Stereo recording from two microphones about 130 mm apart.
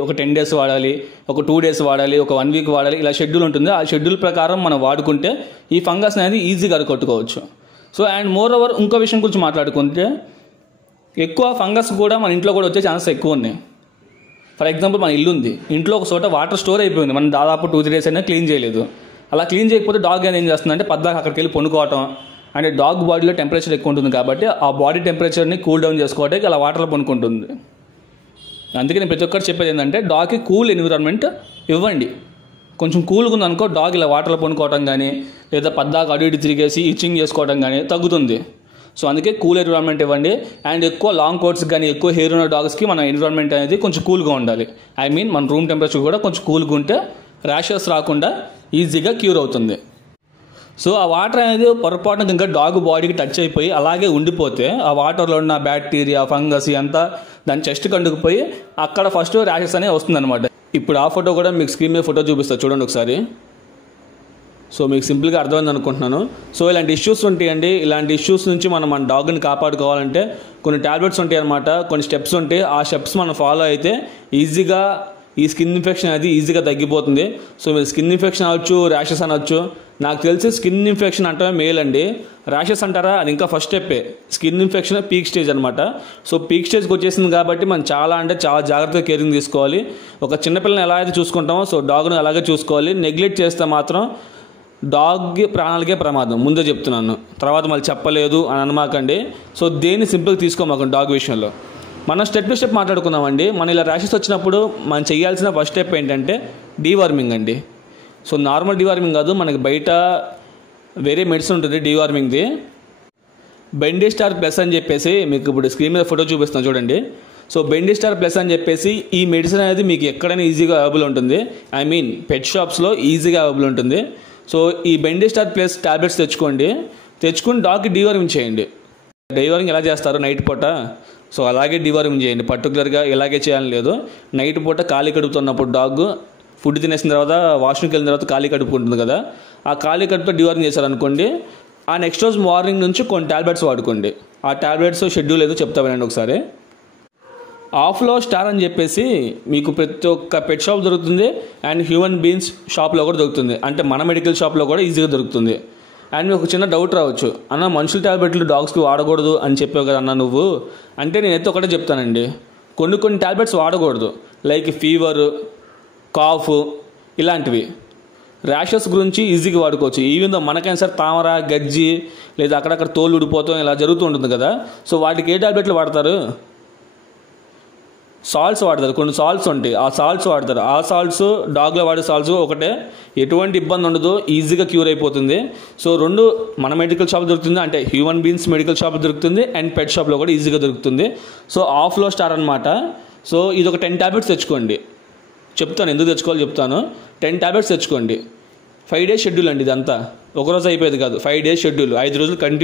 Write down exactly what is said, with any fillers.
ఒక ten days వాడాలి, ఒక టూ డేస్ వాడాలి, ఒక వన్ వీక్ వాడాలి, ఇలా షెడ్యూల్ ఉంటుంది. ఆ షెడ్యూల్ ప్రకారం మనం వాడుకుంటే ఈ ఫంగస్ అనేది ఈజీగా అరికట్టుకోవచ్చు. సో అండ్ మోర్ ఓవర్ ఇంకో విషయం గురించి మాట్లాడుకుంటే ఎక్కువ ఫంగస్ కూడా మన ఇంట్లో కూడా వచ్చే ఛాన్సెస్ ఎక్కువ ఉన్నాయి. ఫర్ ఎగ్జాంపుల్ మన ఇల్లు ఉంది, ఇంట్లో ఒక చోట వాటర్ స్టోర్ అయిపోయింది, మనం దాదాపు టూ త్రీ డేస్ అయినా క్లీన్ చేయలేదు. అలా క్లీన్ చేయకపోతే డాగ్ ఏం చేస్తుందంటే పద్దాక అక్కడికి వెళ్ళి పొనుకోవటం, అంటే డాగ్ బాడీలో టెంపరేచర్ ఎక్కువ ఉంటుంది కాబట్టి ఆ బాడీ టెంపరేచర్ని కూల్ డౌన్ చేసుకోవడానికి అలా వాటర్లో పొనుకుంటుంది. అందుకే నేను ప్రతి ఒక్కరు చెప్పేది ఏంటంటే డాగ్కి కూల్ ఎన్విరాన్మెంట్ ఇవ్వండి. కొంచెం కూల్గా ఉందనుకో డాగ్ ఇలా వాటర్లో పొనుకోవడం కానీ లేదా పద్దాక అటు ఇటు తిరిగేసి ఇచ్చింగ్ చేసుకోవడం కానీ తగ్గుతుంది. సో అందుకే కూల్ ఎన్విరాన్మెంట్ ఇవ్వండి. అండ్ ఎక్కువ లాంగ్ కోట్స్ కానీ ఎక్కువ హెయిర్ ఉన్న డాగ్స్కి మన ఎన్విరాన్మెంట్ అనేది కొంచెం కూల్గా ఉండాలి. ఐ మీన్ మన రూమ్ టెంపరేచర్ కూడా కొంచెం కూల్గా ఉంటే ర్యాషెస్ రాకుండా ఈజీగా క్యూర్ అవుతుంది. సో ఆ వాటర్ అనేది పొరపాటున ఇంకా డాగ్ బాడీకి టచ్ అయిపోయి అలాగే ఉండిపోతే ఆ వాటర్లో ఉన్న బ్యాక్టీరియా ఫంగస్ అంతా దాని చెస్ట్ కండుకుపోయి అక్కడ ఫస్ట్ ర్యాషెస్ అనేవి వస్తుందన్నమాట. ఇప్పుడు ఆ ఫోటో కూడా మీకు స్క్రీన్ మీద ఫోటో చూపిస్తా చూడండి ఒకసారి. సో మీకు సింపుల్గా అర్థమైంది అనుకుంటున్నాను. సో ఇలాంటి ఇష్యూస్ ఉంటాయండి. ఇలాంటి ఇష్యూస్ నుంచి మనం మన డాగ్ని కాపాడుకోవాలంటే కొన్ని ట్యాబ్లెట్స్ ఉంటాయి అనమాట, కొన్ని స్టెప్స్ ఉంటాయి. ఆ స్టెప్స్ మనం ఫాలో అయితే ఈజీగా ఈ స్కిన్ ఇన్ఫెక్షన్ అనేది ఈజీగా తగ్గిపోతుంది. సో మీరు స్కిన్ ఇన్ఫెక్షన్ అవ్వచ్చు, ర్యాషెస్ అనవచ్చు. నాకు తెలిసి స్కిన్ ఇన్ఫెక్షన్ అంటే మేల్ అండి. ర్యాషెస్ అంటారా అది ఇంకా first స్టెప్పే. Skin infection peak stage అనమాట. సో పీక్ స్టేజ్కి వచ్చేసింది కాబట్టి మనం చాలా అంటే చాలా జాగ్రత్తగా కేరింగ్ తీసుకోవాలి. ఒక చిన్నపిల్లని ఎలా అయితే చూసుకుంటామో సో డాగ్ని అలాగే చూసుకోవాలి. నెగ్లెక్ట్ చేస్తే మాత్రం డాగ్ ప్రాణాలకే ప్రమాదం. ముందే చెప్తున్నాను, తర్వాత మళ్ళీ చెప్పలేదు అని అనమాకండి. సో దేన్ని సింపుల్గా తీసుకోమాకండి డాగ్ విషయంలో. మనం స్టెప్ టు స్టెప్ మాట్లాడుకుందామండి. మన ఇలా ర్యాషెస్ వచ్చినప్పుడు మనం చేయాల్సిన ఫస్ట్ స్టెప్ ఏంటంటే డీవార్మింగ్ అండి. సో నార్మల్ డీవార్మింగ్ కాదు, మనకి బయట వేరే మెడిసిన్ ఉంటుంది డీవార్మింగ్ది. బెండిస్టార్ ప్లస్ అని చెప్పేసి మీకు ఇప్పుడు స్క్రీన్ మీద ఫోటో చూపిస్తాను చూడండి. సో బెండిస్టార్ ప్లస్ అని చెప్పేసి ఈ మెడిసిన్ అనేది మీకు ఎక్కడైనా ఈజీగా అవైలబుల్ ఉంటుంది. ఐ మీన్ పెట్ షాప్స్లో ఈజీగా అవైలబుల్ ఉంటుంది. సో ఈ బెండిస్టార్ ప్లస్ ట్యాబ్లెట్స్ తెచ్చుకోండి. తెచ్చుకుని డాగ్కి డీవార్మింగ్ చేయండి. డీవార్మింగ్ ఎలా చేస్తారు నైట్ పూట, సో అలాగే డీవార్మింగ్ చేయండి. పర్టికులర్గా ఇలాగే చేయాలని లేదు. నైట్ పూట ఖాళీ కడుపుతున్నప్పుడు డాగ్ ఫుడ్ తినేసిన తర్వాత వాష్రూమ్కి వెళ్ళిన తర్వాత ఖాళీ కడుపు ఉంటుంది కదా, ఆ ఖాళీ కడుపుతో డీవార్మింగ్ చేశారనుకోండి, ఆ నెక్స్ట్ రోజు మార్నింగ్ నుంచి కొన్ని ట్యాబ్లెట్స్ వాడుకోండి. ఆ ట్యాబ్లెట్స్ షెడ్యూల్ ఏదో చెప్తా వినండి ఒకసారి. ఆఫ్లో స్టార్ అని చెప్పేసి మీకు ప్రతి ఒక్క పెట్ షాప్ దొరుకుతుంది. అండ్ హ్యూమన్ బీన్స్ షాప్లో కూడా దొరుకుతుంది. అంటే మన మెడికల్ షాప్లో కూడా ఈజీగా దొరుకుతుంది. అండ్ మీకు ఒక చిన్న డౌట్ రావచ్చు, అన్న మనుషుల ట్యాబ్లెట్లు డాగ్స్కి వాడకూడదు అని చెప్పావు కదా అన్న నువ్వు అంటే, నేనైతే ఒకటే చెప్తానండి, కొన్ని కొన్ని ట్యాబ్లెట్స్ వాడకూడదు. లైక్ ఫీవర్, కాఫ్ ఇలాంటివి. ర్యాషెస్ గురించి ఈజీగా వాడుకోవచ్చు. ఈవెన్ దో మనకైనా సరే తామర, గజ్జి లేదా అక్కడక్కడ తోలు ఊడిపోతాం ఇలా జరుగుతూ ఉంటుంది కదా. సో వాటికి ఏ ట్యాబ్లెట్లు వాడతారు? సాల్ట్స్ వాడతారు. కొన్ని సాల్ట్స్ ఉంటాయి, ఆ సాల్ట్స్ వాడతారు. ఆ సాల్ట్స్ డాగ్లో వాడే సాల్ట్స్ ఒకటే, ఎటువంటి ఇబ్బంది ఉండదు, ఈజీగా క్యూర్ అయిపోతుంది. సో రెండు మన మెడికల్ షాప్ దొరుకుతుంది, అంటే హ్యూమన్ బీన్స్ మెడికల్ షాప్ దొరుకుతుంది. అండ్ పెట్ షాప్లో కూడా ఈజీగా దొరుకుతుంది. సో ఆఫ్లో స్టార్ అనమాట. సో ఇది ఒక టెన్ ట్యాబ్లెట్స్ తెచ్చుకోండి. చెప్తాను ఎందుకు తెచ్చుకోవాలో చెప్తాను. టెన్ ట్యాబ్లెట్స్ తెచ్చుకోండి. ఫైవ్ డేస్ షెడ్యూల్ అండి ఇదంతా. ఒకరోజు అయిపోయేది కాదు, ఫైవ్ డేస్ షెడ్యూల్. ఐదు రోజులు కంటిన్యూ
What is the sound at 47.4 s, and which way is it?
A man's voice, 45° left (ahead or behind).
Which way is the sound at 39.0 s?
45° left (ahead or behind).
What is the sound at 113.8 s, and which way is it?
A man's voice, 45° left (ahead or behind).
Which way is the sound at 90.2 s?
50° left (ahead or behind).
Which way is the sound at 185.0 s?
55° left (ahead or behind).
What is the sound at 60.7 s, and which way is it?
A man's voice, 50° left (ahead or behind).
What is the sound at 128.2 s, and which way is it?
A man's voice, 40° left (ahead or behind).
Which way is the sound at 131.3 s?
65° left (ahead or behind).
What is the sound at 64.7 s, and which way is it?
A man's voice, 50° left (ahead or behind).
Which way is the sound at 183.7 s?
35° left (ahead or behind).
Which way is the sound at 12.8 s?
25° left (ahead or behind).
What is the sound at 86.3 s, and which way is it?
A man's voice, 55° left (ahead or behind).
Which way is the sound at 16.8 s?
30° left (ahead or behind).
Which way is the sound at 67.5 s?
45° left (ahead or behind).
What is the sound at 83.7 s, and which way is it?
A man's voice, 50° left (ahead or behind).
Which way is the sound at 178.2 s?
45° left (ahead or behind).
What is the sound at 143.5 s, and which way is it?
A man's voice, 40° left (ahead or behind).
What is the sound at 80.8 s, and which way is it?
A man's voice, 55° left (ahead or behind).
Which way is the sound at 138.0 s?
45° left (ahead or behind).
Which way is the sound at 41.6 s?
30° left (ahead or behind).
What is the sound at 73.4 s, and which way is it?
A man's voice, 65° left (ahead or behind).